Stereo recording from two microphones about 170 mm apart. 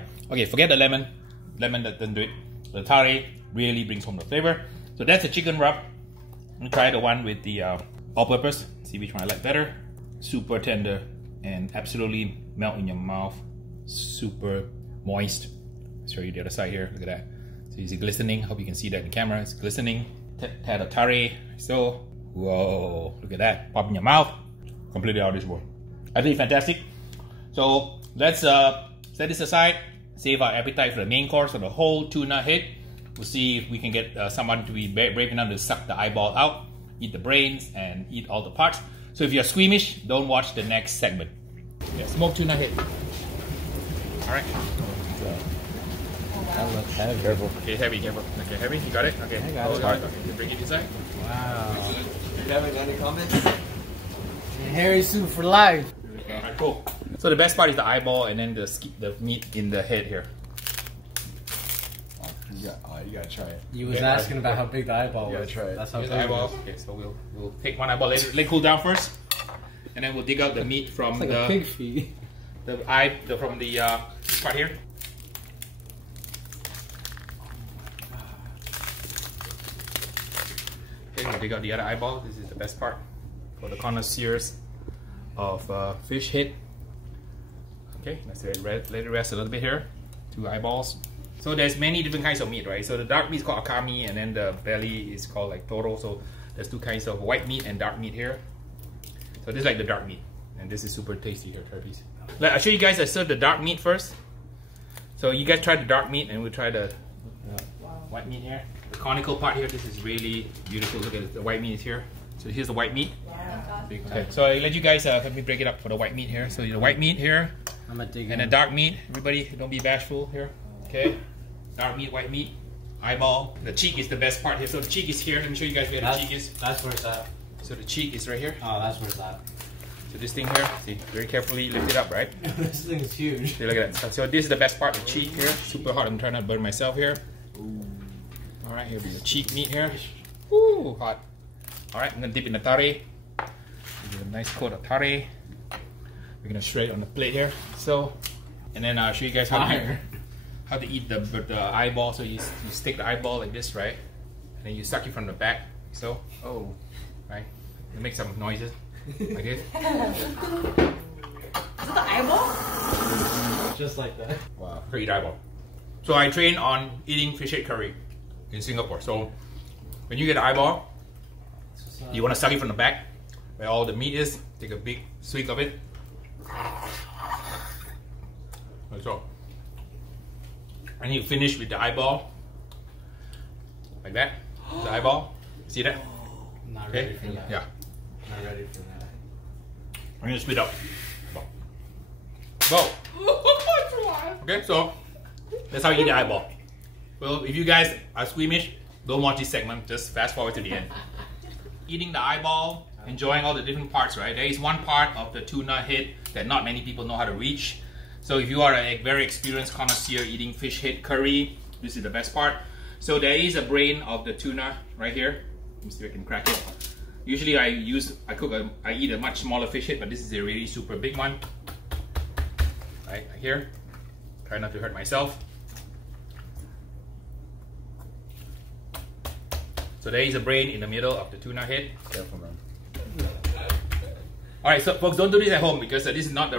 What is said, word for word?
Okay, forget the lemon. Lemon that doesn't do it. The tare really brings home the flavor. So that's the chicken rub. I'm gonna try the one with the uh, all-purpose. See which one I like better. Super tender and absolutely melt in your mouth. Super moist. I'll show you the other side here. Look at that. So it's glistening. Hope you can see that in the camera. It's glistening. Tad of tare. So, whoa, look at that. Pop in your mouth. Completely out of this world. Absolutely fantastic. So let's uh, set this aside. Save our appetite for the main course, or the whole tuna head. We'll see if we can get uh, someone to be brave enough to suck the eyeball out, eat the brains, and eat all the parts. So if you're squeamish, don't watch the next segment. Yeah, smoked tuna head. All right. That looks heavy. Careful. Okay, heavy, careful. Okay, heavy. You got it? Okay. I got oh, it. Got it. Okay, bring it inside. Wow. Do you have any comments? Harry soup for life. Alright, cool. So the best part is the eyeball and then the the meat in the head here. Oh, you, got, oh, you gotta try it. You was yeah, asking about how big the eyeball was. You gotta try it. That's how big the eyeball. Okay, so we'll we'll take one eyeball. Let it cool down first, and then we'll dig out the meat from like the a pig feet. The eye the, from the uh, this part here. Okay, we'll dig out the other eyeball. This is the best part for the connoisseurs of uh, fish head. Okay, let's let it rest a little bit here. Two eyeballs. So there's many different kinds of meat, right? So the dark meat is called akami, and then the belly is called like toro. So there's two kinds of white meat and dark meat here. So this is like the dark meat, and this is super tasty here, Travis. I'll show you guys. I serve the dark meat first. So you guys try the dark meat, and we'll try the uh, white meat here. The conical part here. This is really beautiful. Look at it. The white meat is here. So here's the white meat. Okay, so I let you guys uh, let me break it up for the white meat here. So the white meat here, I'm gonna dig and in. The dark meat. Everybody, don't be bashful here. Okay, dark meat, white meat, eyeball. The cheek is the best part here. So the cheek is here. Let me show you guys where that's, the cheek is. That's where it's at. So the cheek is right here. Oh, that's where it's at. So this thing here, see, very carefully lift it up, right? This thing is huge. See, look at that. So, so this is the best part, the cheek here. Super hot. I'm trying not to burn myself here. Ooh. All right, here we go. Cheek meat here. Ooh, hot. All right, I'm gonna dip in the tare. Give it a nice coat of tare. We're gonna shred it on the plate here. So, and then I'll show you guys how to eat, how to eat the the eyeball. So you you stick the eyeball like this, right? And then you suck it from the back. So, oh, right. You make some noises like this. Is it the eyeball? Just like that. Wow, eat eyeball. So I train on eating fish head curry in Singapore. So when you get an eyeball, you want to suck it from the back, where all the meat is. Take a big swig of it. Like so. And you finish with the eyeball. Like that. The eyeball. See that? Not okay. Ready for that. Yeah. Not ready for that. I'm going to spit out. Go. Okay, so that's how you eat the eyeball. Well, if you guys are squeamish, don't watch this segment. Just fast forward to the end. Eating the eyeball, enjoying all the different parts, right? There is one part of the tuna head that not many people know how to reach. So if you are a very experienced connoisseur eating fish head curry, this is the best part. So there is a brain of the tuna right here. Let me see if I can crack it. Usually I use, I cook, a, I eat a much smaller fish head, but this is a really super big one. Right here. Try not to hurt myself. So there is a brain in the middle of the tuna head. Careful, man. Alright, so folks, don't do this at home because uh, this is not the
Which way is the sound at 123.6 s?
65° left (ahead or behind).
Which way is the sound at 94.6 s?
15° right (ahead or behind).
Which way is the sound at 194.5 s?
Centre (ahead or behind).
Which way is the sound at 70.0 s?
65° left (ahead or behind).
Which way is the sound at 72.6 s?
5° left (ahead or behind).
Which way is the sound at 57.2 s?
20° right (ahead or behind).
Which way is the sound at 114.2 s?
35° left (ahead or behind).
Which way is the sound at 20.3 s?
25° right (ahead or behind).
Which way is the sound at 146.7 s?
40° right (ahead or behind).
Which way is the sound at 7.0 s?
45° right (ahead or behind).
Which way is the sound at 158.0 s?
10° right (ahead or behind).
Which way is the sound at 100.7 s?
15° right (ahead or behind).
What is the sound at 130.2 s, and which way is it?
Speech, 10° left (ahead or behind).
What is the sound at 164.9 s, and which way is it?
Speech, 10° right (ahead or behind).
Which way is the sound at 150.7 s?
50° left (ahead or behind).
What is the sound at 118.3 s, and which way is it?
Speech, 75° left (ahead or behind).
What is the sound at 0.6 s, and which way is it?
Speech, 45° right (ahead or behind).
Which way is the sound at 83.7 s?
10° right (ahead or behind).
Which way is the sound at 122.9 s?
55° left (ahead or behind).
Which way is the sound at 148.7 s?
35° left (ahead or behind).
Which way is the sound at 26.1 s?
35° right (ahead or behind).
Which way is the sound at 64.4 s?
80° right.